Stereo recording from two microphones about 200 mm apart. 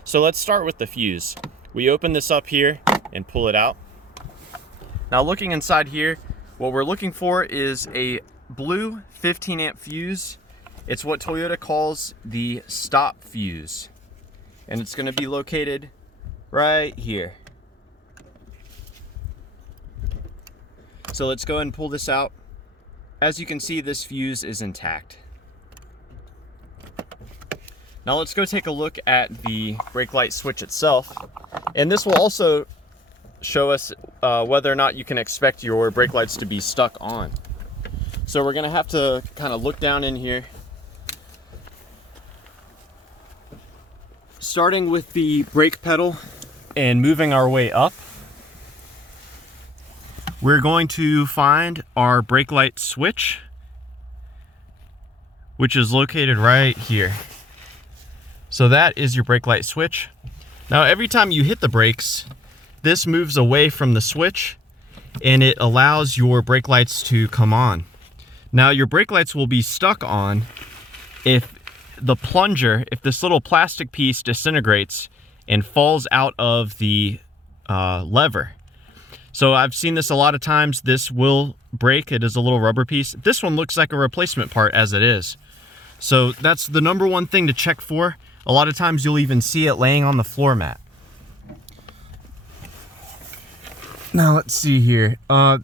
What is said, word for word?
So let's start with the fuse. We open this up here and pull it out. Now looking inside here, what we're looking for is a blue fifteen amp fuse. It's what Toyota calls the stop fuse. And it's going to be located right here. So let's go ahead and pull this out. As you can see, this fuse is intact. Now let's go take a look at the brake light switch itself. And this will also show us uh, whether or not you can expect your brake lights to be stuck on. So we're going to have to kind of look down in here. Starting with the brake pedal and moving our way up, we're going to find our brake light switch, which is located right here. So that is your brake light switch. Now every time you hit the brakes, this moves away from the switch and it allows your brake lights to come on. Now your brake lights will be stuck on if the plunger, if this little plastic piece disintegrates and falls out of the uh, lever. So I've seen this a lot of times. This will break. It is a little rubber piece. This one looks like a replacement part as it is. So that's the number one thing to check for. A lot of times you'll even see it laying on the floor mat. Now let's see here. Uh,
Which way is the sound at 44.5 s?
25° left (ahead or behind).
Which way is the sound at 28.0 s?
20° left (ahead or behind).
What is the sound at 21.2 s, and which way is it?
Speech, 25° left (ahead or behind).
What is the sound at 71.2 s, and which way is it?
Speech, 5° right (ahead or behind).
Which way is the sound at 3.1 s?
45° right (ahead or behind).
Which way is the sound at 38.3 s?
25° left (ahead or behind).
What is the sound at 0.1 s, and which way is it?
Speech, 50° right (ahead or behind).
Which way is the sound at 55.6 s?
10° right (ahead or behind).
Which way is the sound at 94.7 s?
15° right (ahead or behind).